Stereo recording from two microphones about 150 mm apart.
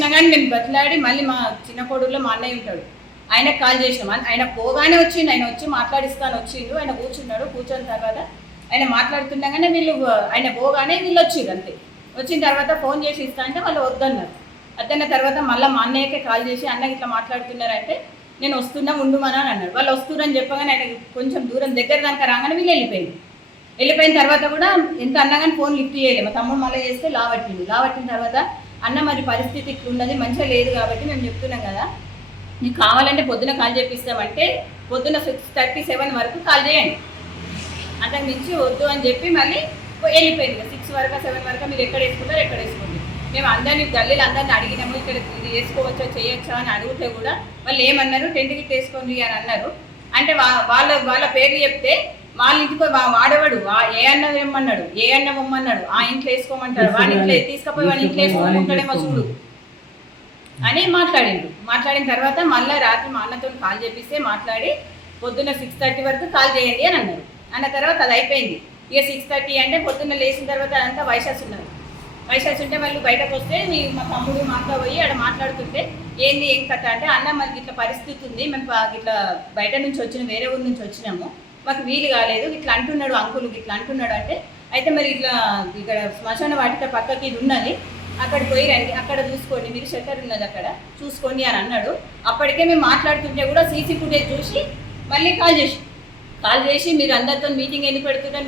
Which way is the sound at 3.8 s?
Centre (ahead or behind).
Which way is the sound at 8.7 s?
5° right (ahead or behind).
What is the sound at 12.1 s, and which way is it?
A woman's voice, 5° right (ahead or behind).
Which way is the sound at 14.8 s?
5° right (ahead or behind).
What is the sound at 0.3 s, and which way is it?
A woman's voice, centre (ahead or behind).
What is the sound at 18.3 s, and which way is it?
A woman's voice, 5° right (ahead or behind).